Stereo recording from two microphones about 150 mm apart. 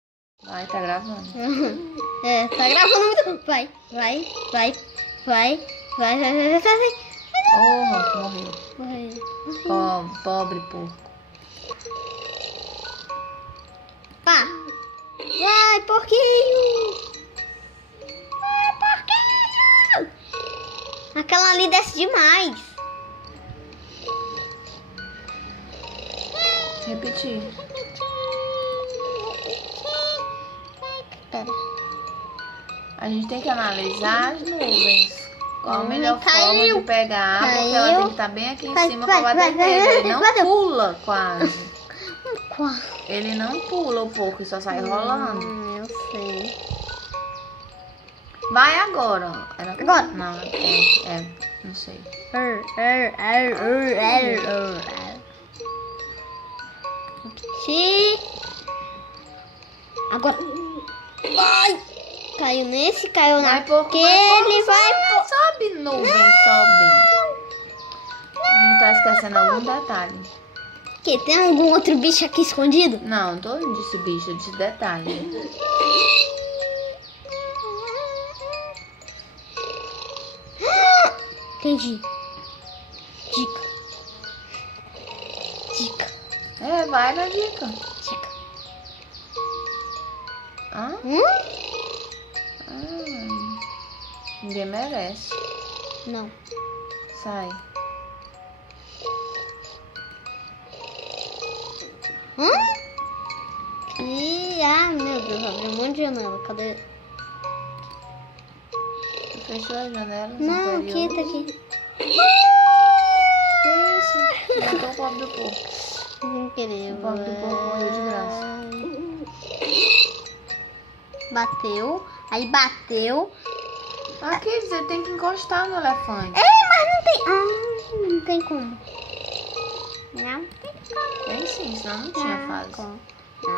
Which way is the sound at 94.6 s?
15° right (ahead or behind).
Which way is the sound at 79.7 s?
40° left (ahead or behind).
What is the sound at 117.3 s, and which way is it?
Speech, 20° left (ahead or behind).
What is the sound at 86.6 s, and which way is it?
Music, 10° right (ahead or behind).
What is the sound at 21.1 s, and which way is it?
Speech, 40° left (ahead or behind).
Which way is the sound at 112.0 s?
40° left (ahead or behind).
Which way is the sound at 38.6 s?
20° left (ahead or behind).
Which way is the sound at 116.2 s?
25° left (ahead or behind).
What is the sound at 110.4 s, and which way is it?
Speech, 45° left (ahead or behind).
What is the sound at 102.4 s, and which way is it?
Music, 40° left (ahead or behind).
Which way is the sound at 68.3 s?
25° left (ahead or behind).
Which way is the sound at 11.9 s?
40° left (ahead or behind).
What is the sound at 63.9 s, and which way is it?
Child singing, 40° left (ahead or behind).